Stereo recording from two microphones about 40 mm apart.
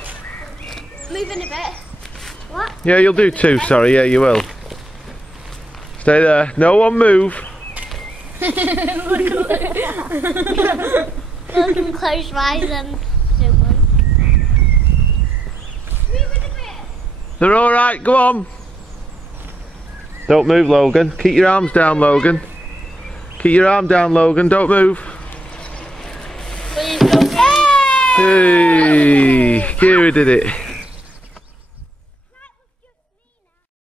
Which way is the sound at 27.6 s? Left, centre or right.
Left.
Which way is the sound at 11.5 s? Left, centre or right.
Right.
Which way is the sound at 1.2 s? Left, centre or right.
Centre.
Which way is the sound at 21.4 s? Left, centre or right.
Left.